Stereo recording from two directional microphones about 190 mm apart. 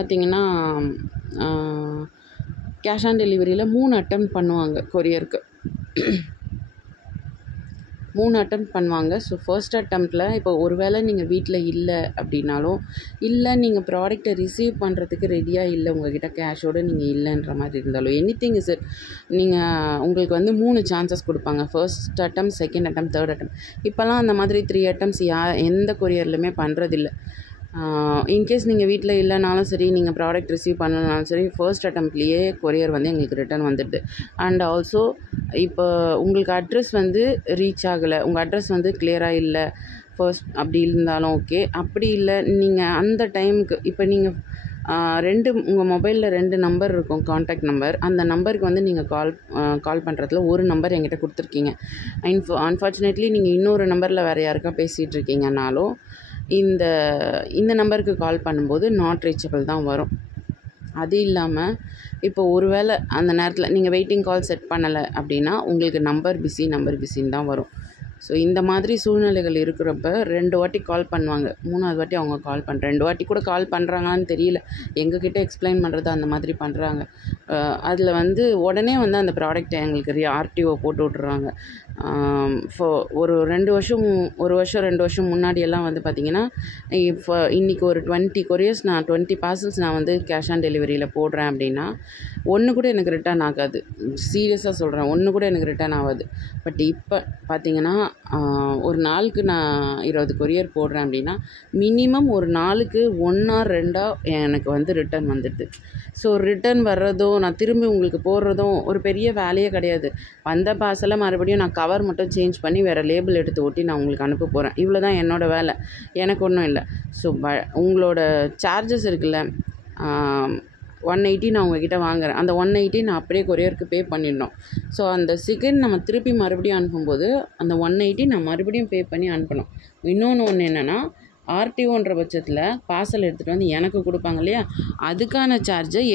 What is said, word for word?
பார்த்திங்கன்னா cash on டெலிவரியில் மூணு அட்டம் பண்ணுவாங்க கொரியருக்கு. மூணு அட்டம் பண்ணுவாங்க. ஸோ ஃபர்ஸ்ட் அட்டம்ப்டில் இப்போ ஒரு வேளை நீங்கள் வீட்டில் இல்லை அப்படின்னாலும், இல்லை நீங்கள் ப்ராடக்டை ரிசீவ் பண்ணுறதுக்கு ரெடியாக இல்லை, உங்கள்கிட்ட கேஷோடு நீங்கள் இல்லைன்ற மாதிரி இருந்தாலும், எனி திங் இஸ் இட், நீங்கள் உங்களுக்கு வந்து மூணு சான்சஸ் கொடுப்பாங்க. ஃபர்ஸ்ட் அட்டம், செகண்ட் அட்டம், தேர்ட் அட்டம். இப்போல்லாம் அந்த மாதிரி த்ரீ அட்டம்ஸ் யா எந்த கொரியர்லையுமே பண்ணுறதில்ல. இன்கேஸ் நீங்கள் வீட்டில் இல்லைனாலும் சரி, நீங்கள் ப்ராடக்ட் ரிசீவ் பண்ணலனாலும் சரி, ஃபர்ஸ்ட் அட்டம்ப்ட்லேயே கொரியர் வந்து எங்களுக்கு ரிட்டர்ன் வந்துடுது. அண்ட் ஆல்சோ இப்போ உங்களுக்கு அட்ரஸ் வந்து ரீச் ஆகலை, உங்கள் அட்ரஸ் வந்து கிளியராக இல்லை ஃபர்ஸ்ட் அப்படி இருந்தாலும் ஓகே. அப்படி இல்லை, நீங்கள் அந்த டைமுக்கு இப்போ நீங்கள் ரெண்டு உங்கள் மொபைலில் ரெண்டு நம்பர் இருக்கும், காண்டாக்ட் நம்பர். அந்த நம்பருக்கு வந்து நீங்கள் கால் கால் பண்ணுறதுல ஒரு நம்பர் என்கிட்ட கொடுத்துருக்கீங்க. இன்ஃபோ அன்ஃபார்ச்சுனேட்லி நீங்கள் இன்னொரு நம்பரில் வேறு யாருக்கா பேசிகிட்டு இருக்கீங்கனாலும் இந்த இந்த நம்பருக்கு கால் பண்ணும்போது நாட் ரீச்சபிள் தான் வரும். அது இல்லாமல் இப்போ ஒரு வேளை அந்த நேரத்தில் நீங்கள் வெயிட்டிங் கால் செட் பண்ணலை அப்படின்னா உங்களுக்கு நம்பர் பிஸி நம்பர் பிஸின்னு தான் வரும். ஸோ இந்த மாதிரி சூழ்நிலைகள் இருக்கிறப்ப ரெண்டு வாட்டி கால் பண்ணுவாங்க, மூணாவது வாட்டி அவங்க கால் பண்ணுற ரெண்டு வாட்டி கூட கால் பண்ணுறாங்களான்னு தெரியல, எங்ககிட்ட எக்ஸ்பிளைன் பண்ணுறது அந்த மாதிரி பண்ணுறாங்க. அதில் வந்து உடனே வந்து அந்த ப்ராடக்ட்டை எங்களுக்கு ஆர்டிஓ போட்டு விட்றாங்க. ஃபோ ஒரு ரெண்டு வருஷம் ஒரு வருஷம் ரெண்டு வருஷம் முன்னாடியெல்லாம் வந்து பார்த்திங்கன்னா, இப்போ இன்றைக்கி ஒரு டுவெண்ட்டி கொரியர்ஸ் நான் டுவெண்ட்டி பார்சல்ஸ் நான் வந்து கேஷ் ஆன் டெலிவரியில் போடுறேன் அப்படின்னா ஒன்று கூட எனக்கு ரிட்டர்ன் ஆகாது. சீரியஸாக சொல்கிறேன், ஒன்று கூட எனக்கு ரிட்டர்ன் ஆகாது. பட் இப்போ பார்த்திங்கன்னா ஒரு நாளுக்கு நான் இருபது கொரியர் போடுறேன் அப்படின்னா மினிமம் ஒரு நாளுக்கு ஒன்றா ரெண்டா எனக்கு வந்து ரிட்டர்ன் வந்துடுது. ஸோ ரிட்டர்ன் வர்றதும் நான் திரும்பி உங்களுக்கு போடுறதும் ஒரு பெரிய வேலையே கிடையாது. வந்த பார்சலை மறுபடியும் நான் கவர் மட்டும் சேஞ்ச் பண்ணி வேறு லேபிள் எடுத்து ஒட்டி நான் உங்களுக்கு அனுப்ப போகிறேன். இவ்வளோ தான் என்னோடய வேலை, எனக்கு ஒன்றும் இல்லை. ஸோ ப உங்களோட சார்ஜஸ் இருக்குல்ல, ஒன் எயிட்டி நான் உங்ககிட்ட வாங்குகிறேன், அந்த ஒன் எயிட்டி நான் அப்படியே கொரியருக்கு பே பண்ணிடணும். ஸோ அந்த செகண்ட் நம்ம திருப்பி மறுபடியும் அனுப்பும்போது அந்த ஒன் எயிட்டி நான் மறுபடியும் பே பண்ணி அனுப்பணும். இன்னொன்று ஒன்று என்னென்னா, ஆர்டிஓன்ற பட்சத்தில் பார்சல் எடுத்துகிட்டு வந்து எனக்கு கொடுப்பாங்க இல்லையா, அதுக்கான சார்ஜை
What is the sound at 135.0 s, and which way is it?
Speech, 60° left (ahead or behind).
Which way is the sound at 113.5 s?
10° left (ahead or behind).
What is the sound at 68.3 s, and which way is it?
Speech, 15° left (ahead or behind).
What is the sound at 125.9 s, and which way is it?
Speech, 35° left (ahead or behind).